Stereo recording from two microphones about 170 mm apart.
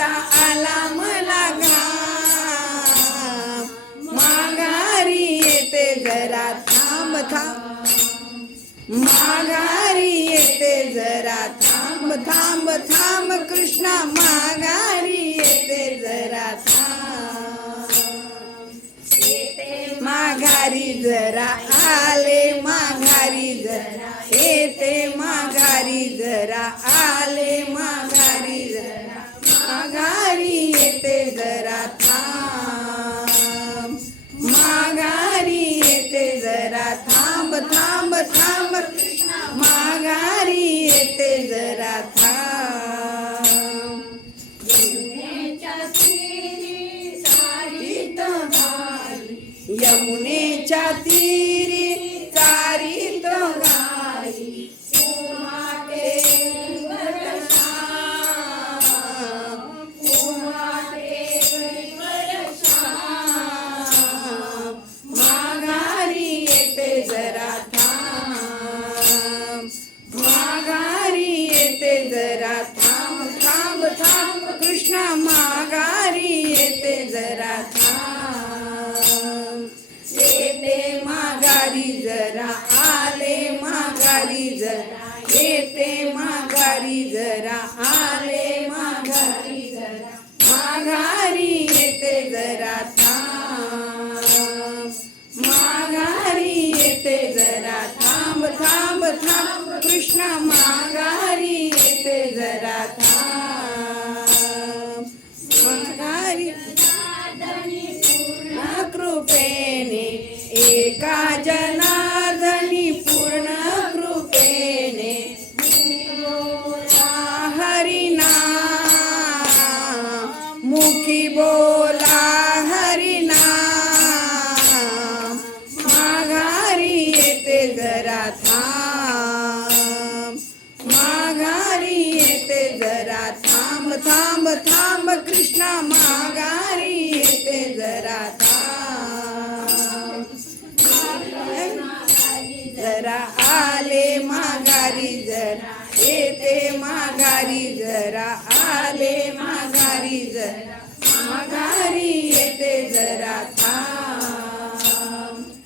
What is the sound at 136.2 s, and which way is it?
Music, 10° right (ahead or behind).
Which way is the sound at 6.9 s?
25° right (ahead or behind).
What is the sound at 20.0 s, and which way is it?
Music, 10° right (ahead or behind).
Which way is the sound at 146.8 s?
10° right (ahead or behind).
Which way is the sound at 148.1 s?
10° right (ahead or behind).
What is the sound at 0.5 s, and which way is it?
Music, 10° right (ahead or behind).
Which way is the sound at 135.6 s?
10° right (ahead or behind).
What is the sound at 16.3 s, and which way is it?
Music, 20° right (ahead or behind).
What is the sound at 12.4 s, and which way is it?
Music, 25° right (ahead or behind).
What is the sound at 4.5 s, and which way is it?
Carnatic music, 5° right (ahead or behind).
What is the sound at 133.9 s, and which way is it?
Music, 15° right (ahead or behind).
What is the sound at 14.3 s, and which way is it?
Carnatic music, 20° right (ahead or behind).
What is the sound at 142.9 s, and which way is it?
Music, 10° right (ahead or behind).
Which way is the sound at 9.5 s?
20° right (ahead or behind).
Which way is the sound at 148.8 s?
5° right (ahead or behind).